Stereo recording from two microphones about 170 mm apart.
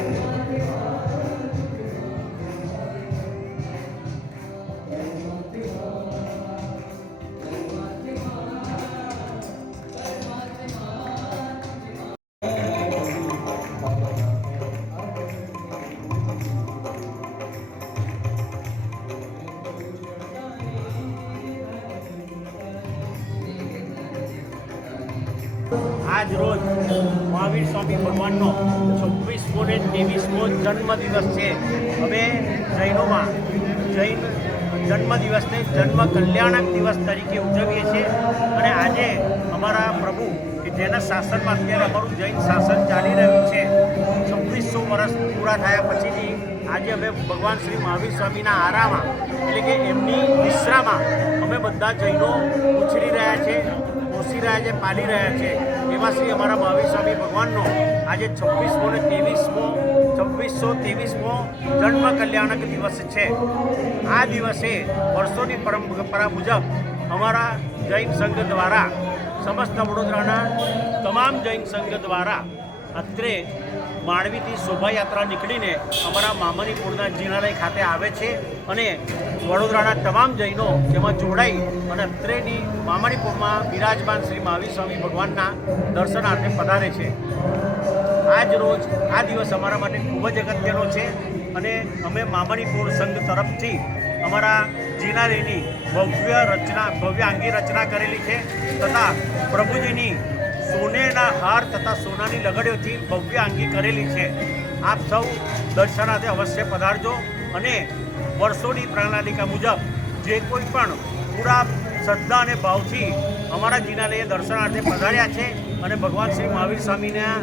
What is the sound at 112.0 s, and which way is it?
A man's voice, 10° right (ahead or behind).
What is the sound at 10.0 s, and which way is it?
Music, 35° left (ahead or behind).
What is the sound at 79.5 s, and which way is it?
Speech, centre (ahead or behind).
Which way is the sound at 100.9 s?
5° right (ahead or behind).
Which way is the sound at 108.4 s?
Centre (ahead or behind).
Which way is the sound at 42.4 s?
5° right (ahead or behind).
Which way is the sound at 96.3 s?
Centre (ahead or behind).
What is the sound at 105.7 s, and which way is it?
A man's voice, 5° right (ahead or behind).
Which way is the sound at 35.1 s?
5° right (ahead or behind).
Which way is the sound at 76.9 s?
Centre (ahead or behind).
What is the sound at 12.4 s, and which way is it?
Music, 40° left (ahead or behind).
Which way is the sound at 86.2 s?
Centre (ahead or behind).